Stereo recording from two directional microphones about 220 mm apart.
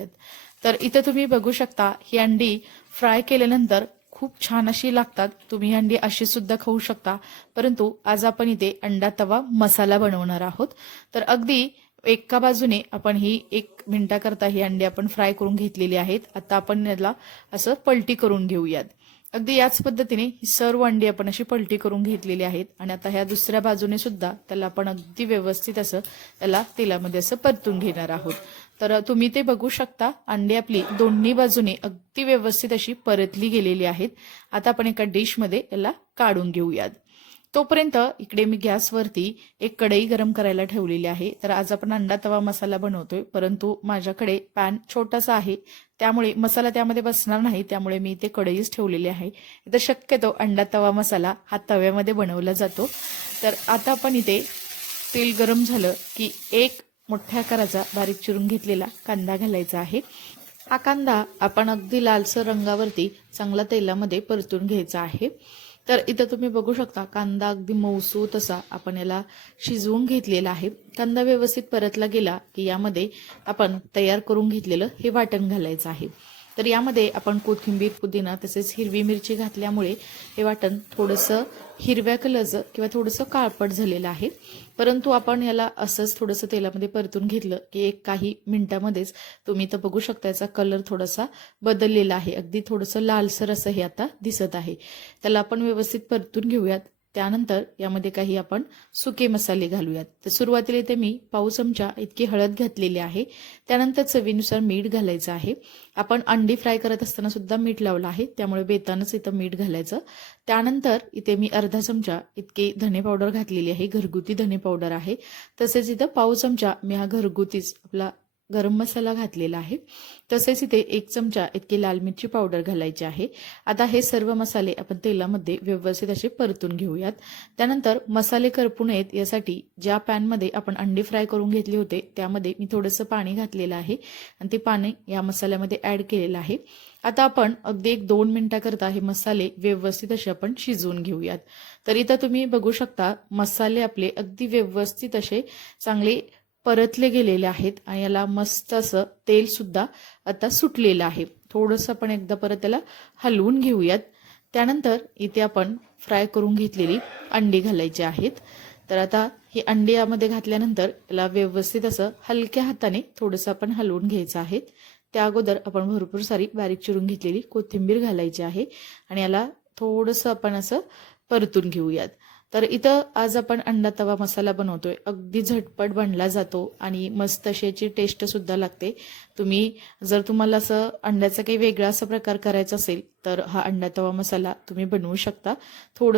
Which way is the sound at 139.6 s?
30° right (ahead or behind).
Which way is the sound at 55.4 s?
35° right (ahead or behind).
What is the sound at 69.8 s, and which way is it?
A woman's voice, 30° right (ahead or behind).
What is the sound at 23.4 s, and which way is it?
Speech, 35° right (ahead or behind).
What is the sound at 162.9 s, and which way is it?
A woman's voice, 30° right (ahead or behind).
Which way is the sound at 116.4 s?
30° right (ahead or behind).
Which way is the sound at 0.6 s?
35° right (ahead or behind).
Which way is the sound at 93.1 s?
30° right (ahead or behind).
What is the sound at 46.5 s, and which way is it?
A woman's voice, 35° right (ahead or behind).